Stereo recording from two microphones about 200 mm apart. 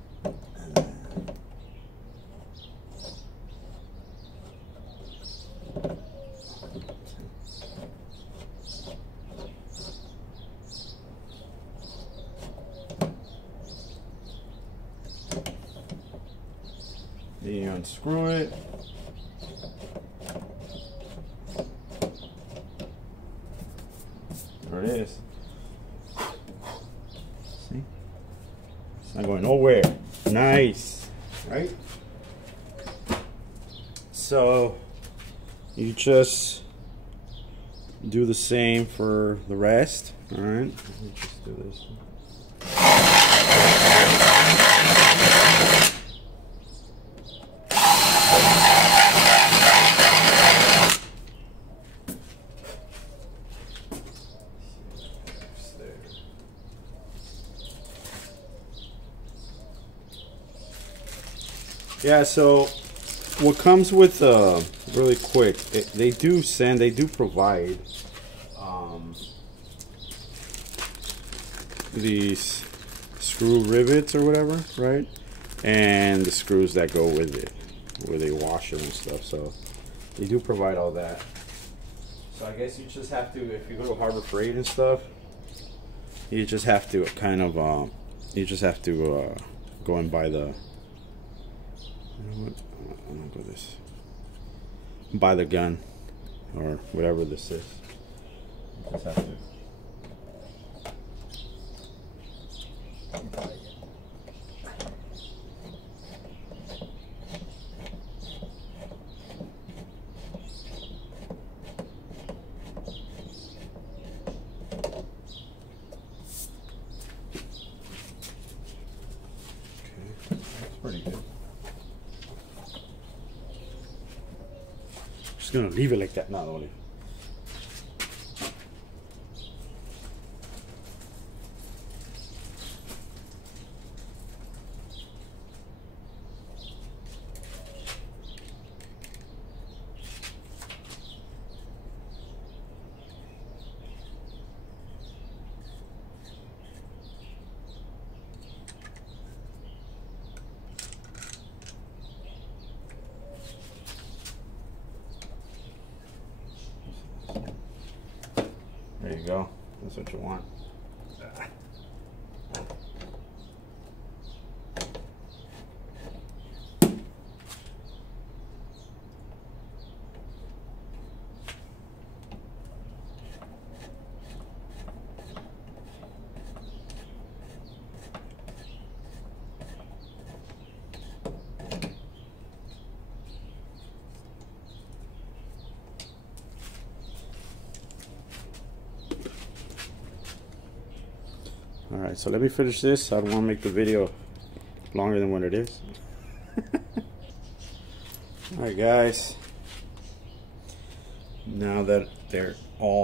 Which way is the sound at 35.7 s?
30° right (ahead or behind).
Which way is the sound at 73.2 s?
60° right (ahead or behind).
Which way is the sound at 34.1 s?
60° right (ahead or behind).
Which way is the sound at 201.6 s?
60° right (ahead or behind).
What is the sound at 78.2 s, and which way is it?
Speech, 60° right (ahead or behind).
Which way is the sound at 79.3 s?
45° right (ahead or behind).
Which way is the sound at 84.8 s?
65° right (ahead or behind).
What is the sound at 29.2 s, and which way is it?
Speech, 40° right (ahead or behind).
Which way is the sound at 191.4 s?
20° right (ahead or behind).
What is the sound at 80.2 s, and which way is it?
Speech, 65° right (ahead or behind).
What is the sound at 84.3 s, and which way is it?
Speech, 75° right (ahead or behind).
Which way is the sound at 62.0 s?
60° right (ahead or behind).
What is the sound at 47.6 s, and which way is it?
Drill, centre (ahead or behind).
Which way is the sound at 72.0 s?
60° right (ahead or behind).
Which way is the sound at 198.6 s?
25° right (ahead or behind).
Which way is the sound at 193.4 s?
10° right (ahead or behind).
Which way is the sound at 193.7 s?
Centre (ahead or behind).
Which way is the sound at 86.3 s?
60° right (ahead or behind).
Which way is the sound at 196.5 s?
5° right (ahead or behind).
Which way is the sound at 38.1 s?
35° right (ahead or behind).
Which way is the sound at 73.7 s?
55° right (ahead or behind).